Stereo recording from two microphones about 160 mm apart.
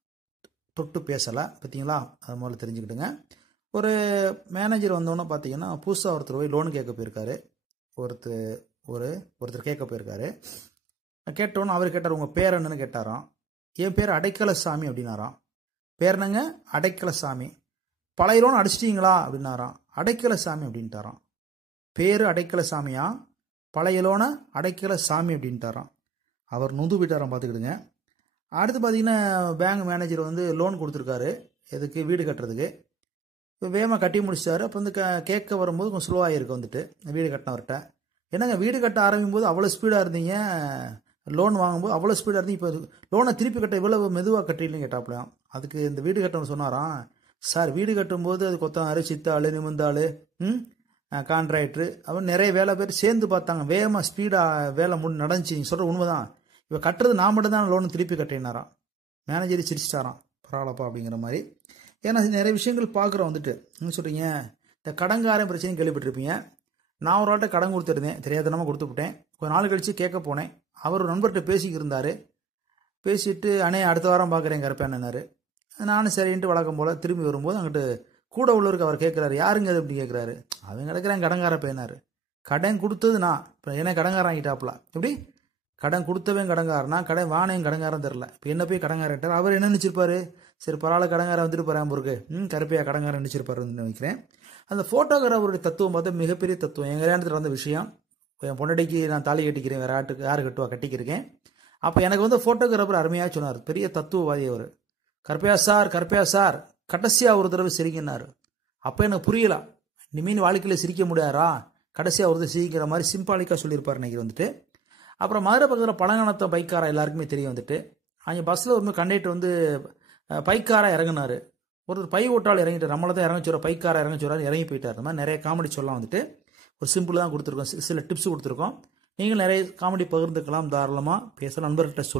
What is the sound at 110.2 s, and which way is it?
Speech, 30° right (ahead or behind).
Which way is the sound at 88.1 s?
30° right (ahead or behind).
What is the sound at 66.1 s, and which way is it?
Speech, 30° right (ahead or behind).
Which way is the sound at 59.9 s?
40° right (ahead or behind).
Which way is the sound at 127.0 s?
30° right (ahead or behind).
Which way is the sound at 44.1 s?
25° right (ahead or behind).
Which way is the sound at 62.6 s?
45° right (ahead or behind).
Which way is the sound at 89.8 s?
30° right (ahead or behind).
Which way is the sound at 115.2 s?
30° right (ahead or behind).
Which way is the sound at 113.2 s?
45° right (ahead or behind).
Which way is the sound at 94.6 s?
30° right (ahead or behind).